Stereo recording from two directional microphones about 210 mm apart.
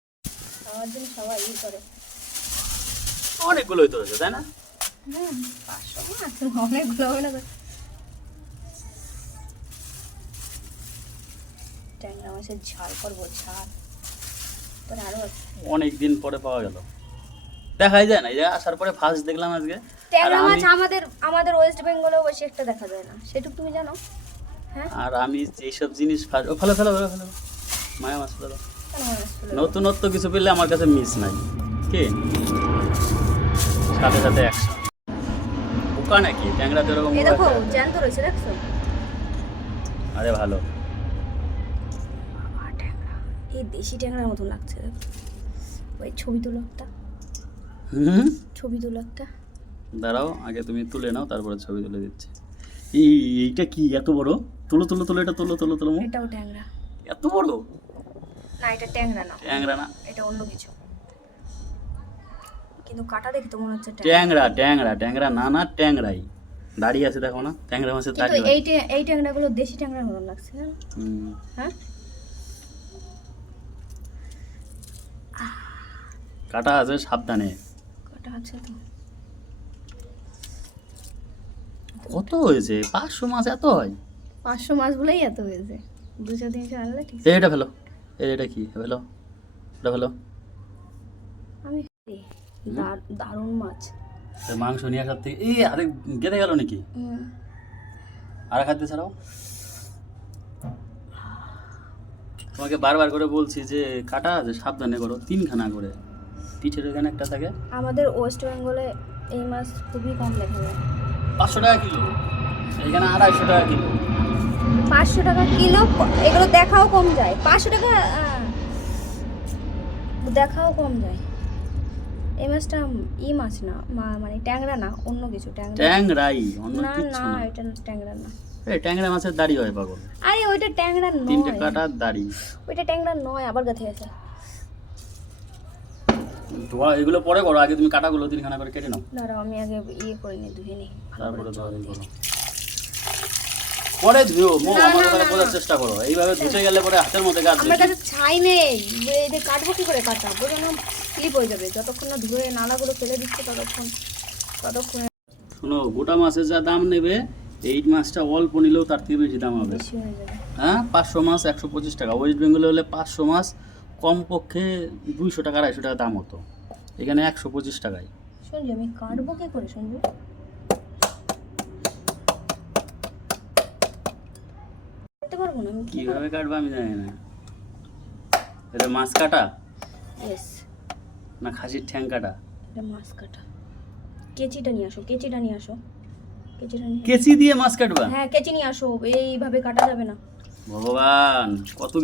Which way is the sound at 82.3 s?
5° right (ahead or behind).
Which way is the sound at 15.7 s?
Centre (ahead or behind).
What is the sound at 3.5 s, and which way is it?
Speech, 5° right (ahead or behind).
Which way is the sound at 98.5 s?
Centre (ahead or behind).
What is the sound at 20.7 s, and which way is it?
A woman's voice, 55° right (ahead or behind).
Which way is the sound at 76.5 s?
5° right (ahead or behind).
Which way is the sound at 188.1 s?
60° left (ahead or behind).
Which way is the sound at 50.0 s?
5° left (ahead or behind).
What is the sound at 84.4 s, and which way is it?
A woman's voice, 50° right (ahead or behind).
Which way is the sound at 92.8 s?
30° left (ahead or behind).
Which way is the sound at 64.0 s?
5° right (ahead or behind).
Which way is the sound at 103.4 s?
15° right (ahead or behind).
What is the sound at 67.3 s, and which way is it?
Speech, 5° right (ahead or behind).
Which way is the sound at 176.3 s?
10° right (ahead or behind).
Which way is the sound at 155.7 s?
15° right (ahead or behind).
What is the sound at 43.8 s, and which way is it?
A woman's voice, 55° right (ahead or behind).